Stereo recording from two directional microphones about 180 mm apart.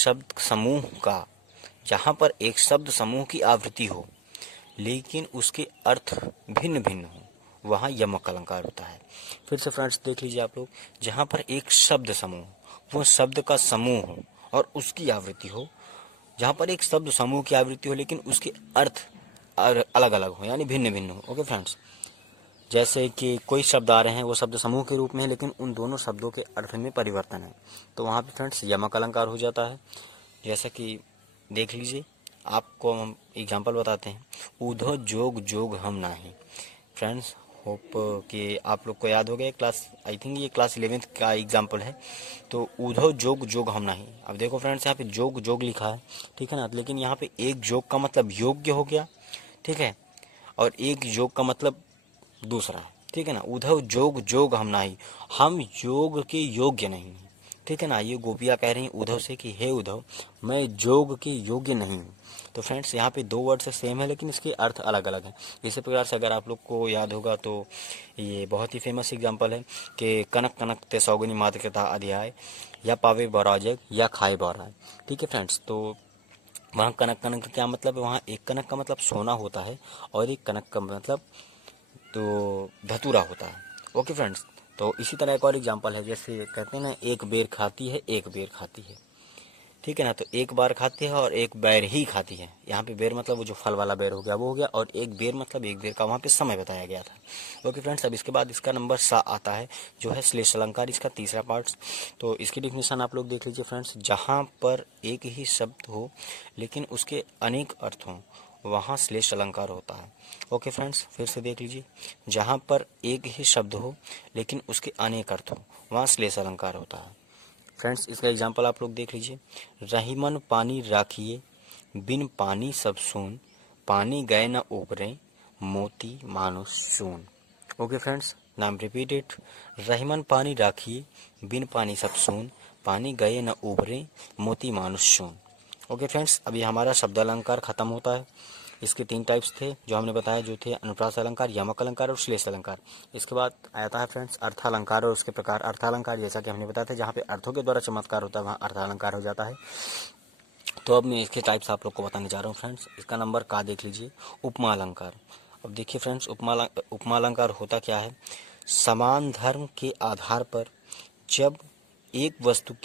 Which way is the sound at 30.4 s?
40° right (ahead or behind).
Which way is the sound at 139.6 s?
30° right (ahead or behind).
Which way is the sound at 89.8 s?
40° right (ahead or behind).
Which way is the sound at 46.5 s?
25° right (ahead or behind).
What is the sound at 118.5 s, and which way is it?
A man's voice, 40° right (ahead or behind).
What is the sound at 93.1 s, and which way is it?
Speech, 40° right (ahead or behind).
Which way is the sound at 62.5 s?
40° right (ahead or behind).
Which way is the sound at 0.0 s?
55° right (ahead or behind).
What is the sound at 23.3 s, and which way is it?
Speech, 35° right (ahead or behind).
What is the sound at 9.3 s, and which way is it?
Speech, 25° right (ahead or behind).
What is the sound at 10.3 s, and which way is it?
A man's voice, 40° right (ahead or behind).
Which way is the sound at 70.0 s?
40° right (ahead or behind).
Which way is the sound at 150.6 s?
35° right (ahead or behind).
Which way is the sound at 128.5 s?
35° right (ahead or behind).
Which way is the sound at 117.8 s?
20° right (ahead or behind).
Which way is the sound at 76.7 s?
45° right (ahead or behind).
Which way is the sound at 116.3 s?
40° right (ahead or behind).